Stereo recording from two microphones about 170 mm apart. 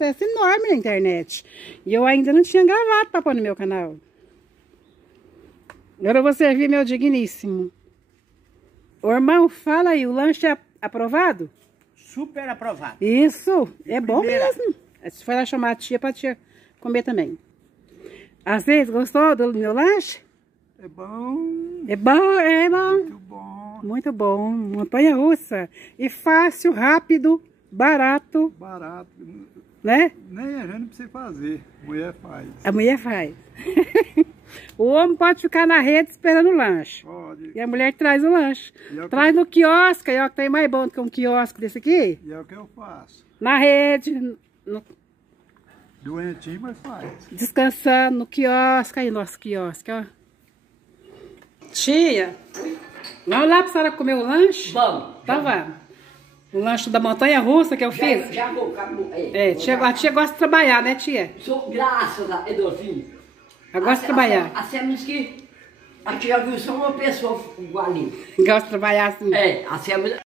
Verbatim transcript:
sucesso enorme na internet. E eu ainda não tinha gravado pra pôr no meu canal. Agora eu vou servir meu digníssimo. Ô, irmão, fala aí, o lanche é aprovado? Super aprovado. Isso, é bom mesmo. Se for lá chamar a tia pra tia comer também. Vocês gostou do meu lanche? É bom. É bom, é bom. Muito bom. Muito bom. Montanha-russa. E fácil, rápido, barato. Barato. Né? Nem a gente não precisa fazer. A mulher faz. A mulher faz. O homem pode ficar na rede esperando o lanche. Pode. E a mulher traz o lanche. É o traz que... no quiosque. É o que tem mais bom do que um quiosque desse aqui. E é o que eu faço. Na rede. No... Doentinho, mas faz. Descansando no quiosque. Aí, nosso quiosque, ó. Tia, vamos lá pra senhora comer o lanche? Vamos. Então vamos. O lanche da montanha-russa que eu já, fiz. Já vou, é, é, tia, a tia gosta de trabalhar, né, tia? Sou, graças a Deus. Ela gosta de trabalhar. Achamos que a tia viu só uma pessoa igual ali. Gosta de trabalhar assim? É, achamos...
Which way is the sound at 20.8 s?
5° left (ahead or behind).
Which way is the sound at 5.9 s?
5° right (ahead or behind).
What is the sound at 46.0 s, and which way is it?
Speech, 15° left (ahead or behind).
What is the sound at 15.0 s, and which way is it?
Speech, centre (ahead or behind).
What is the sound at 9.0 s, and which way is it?
A woman's voice, centre (ahead or behind).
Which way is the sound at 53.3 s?
10° left (ahead or behind).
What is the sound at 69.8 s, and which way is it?
Speech, 15° left (ahead or behind).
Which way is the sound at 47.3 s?
15° left (ahead or behind).